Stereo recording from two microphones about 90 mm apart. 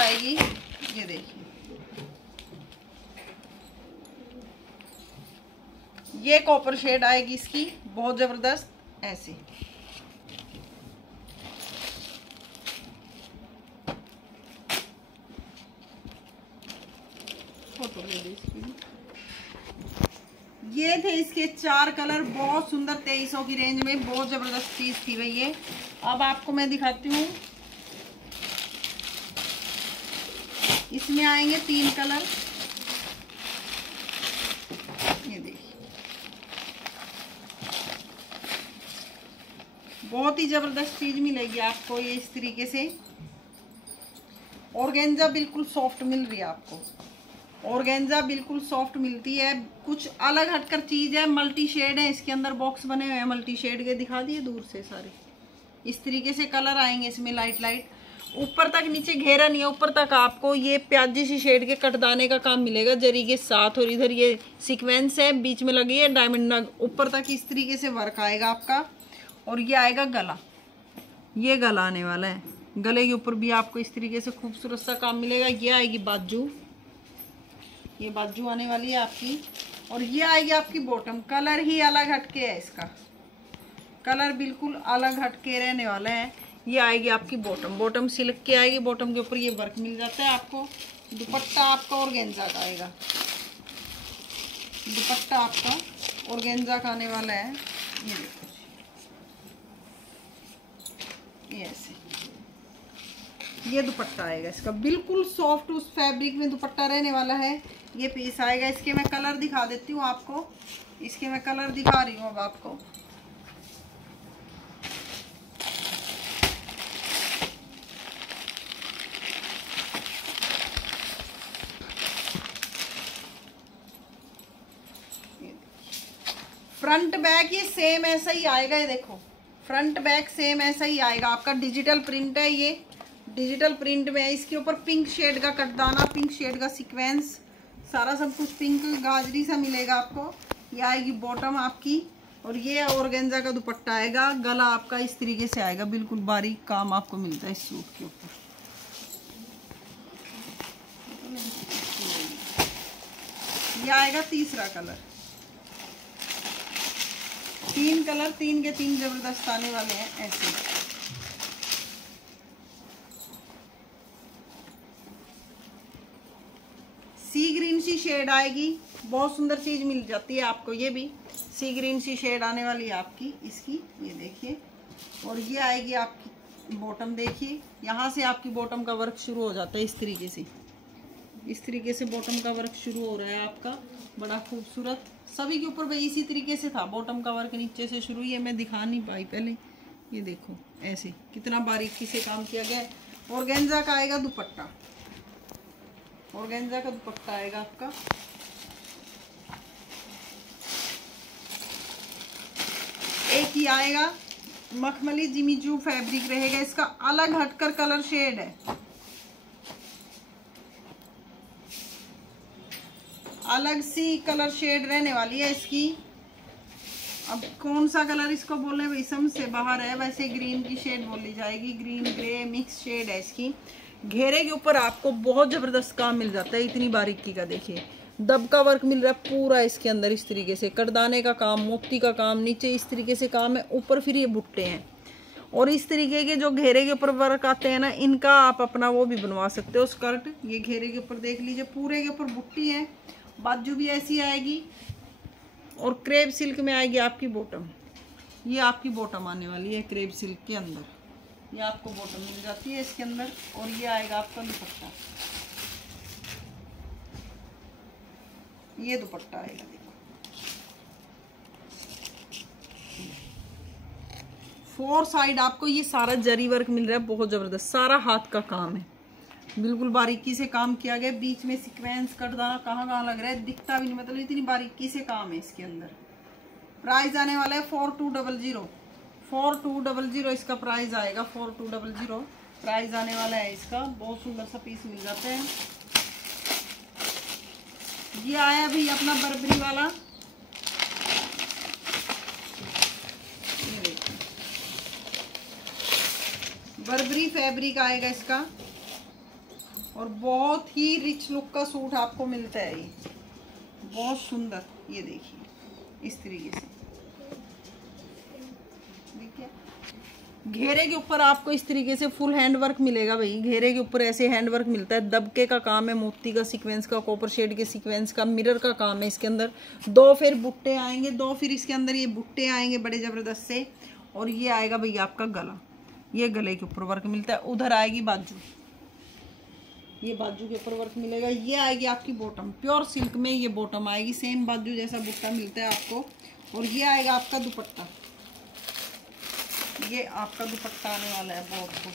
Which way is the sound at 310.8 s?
50° right (ahead or behind).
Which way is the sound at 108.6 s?
10° right (ahead or behind).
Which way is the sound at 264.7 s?
40° right (ahead or behind).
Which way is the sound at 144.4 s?
45° right (ahead or behind).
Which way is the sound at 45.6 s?
35° right (ahead or behind).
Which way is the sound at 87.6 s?
30° right (ahead or behind).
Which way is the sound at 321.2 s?
15° right (ahead or behind).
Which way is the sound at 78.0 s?
80° right.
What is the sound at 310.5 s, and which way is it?
Speech, 35° right (ahead or behind).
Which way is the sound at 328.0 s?
30° right (ahead or behind).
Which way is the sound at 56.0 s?
55° right (ahead or behind).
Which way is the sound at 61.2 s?
45° right (ahead or behind).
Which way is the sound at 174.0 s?
30° right (ahead or behind).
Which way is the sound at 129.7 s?
20° right (ahead or behind).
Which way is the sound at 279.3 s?
25° right (ahead or behind).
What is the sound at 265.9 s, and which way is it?
Speech, 40° right (ahead or behind).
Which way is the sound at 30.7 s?
35° right (ahead or behind).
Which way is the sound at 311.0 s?
90° right.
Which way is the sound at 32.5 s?
45° right (ahead or behind).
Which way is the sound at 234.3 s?
35° right (ahead or behind).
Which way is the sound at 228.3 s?
45° right (ahead or behind).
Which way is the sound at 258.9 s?
30° right (ahead or behind).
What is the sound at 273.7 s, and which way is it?
A woman's voice, 20° right (ahead or behind).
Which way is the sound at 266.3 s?
25° right (ahead or behind).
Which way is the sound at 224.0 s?
20° right (ahead or behind).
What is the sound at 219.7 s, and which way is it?
A woman's voice, 30° right (ahead or behind).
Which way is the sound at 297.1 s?
55° right (ahead or behind).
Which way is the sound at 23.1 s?
25° right (ahead or behind).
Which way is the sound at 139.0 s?
40° right (ahead or behind).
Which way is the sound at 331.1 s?
75° right (ahead or behind).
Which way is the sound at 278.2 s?
15° right (ahead or behind).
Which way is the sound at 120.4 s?
25° right (ahead or behind).